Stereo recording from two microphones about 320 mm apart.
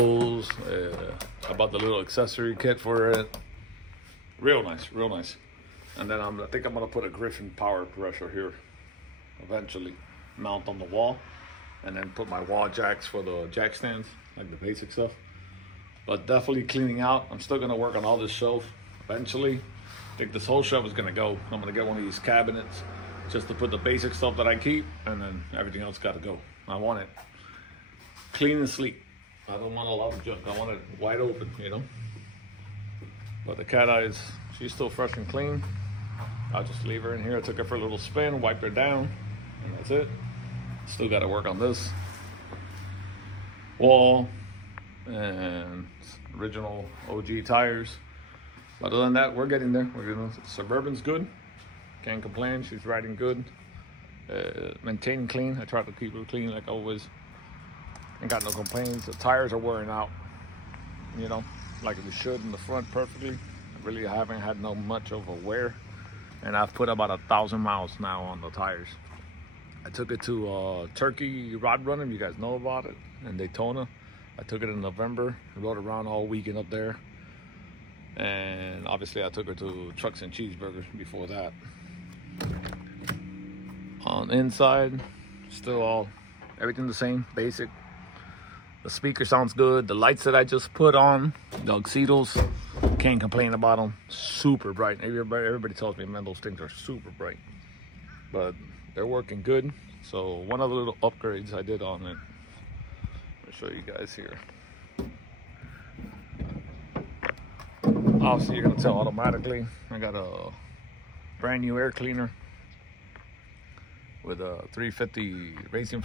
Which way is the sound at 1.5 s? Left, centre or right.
Centre.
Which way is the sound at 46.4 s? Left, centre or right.
Centre.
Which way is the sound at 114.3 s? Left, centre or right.
Centre.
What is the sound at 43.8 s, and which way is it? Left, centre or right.
Speech, right.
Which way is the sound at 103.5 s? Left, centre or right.
Centre.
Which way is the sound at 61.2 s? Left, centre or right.
Centre.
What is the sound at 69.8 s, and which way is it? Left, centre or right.
Speech, centre.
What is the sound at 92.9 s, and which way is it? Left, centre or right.
Speech, centre.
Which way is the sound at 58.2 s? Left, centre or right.
Centre.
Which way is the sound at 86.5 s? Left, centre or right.
Centre.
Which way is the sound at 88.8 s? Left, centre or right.
Centre.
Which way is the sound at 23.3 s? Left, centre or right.
Centre.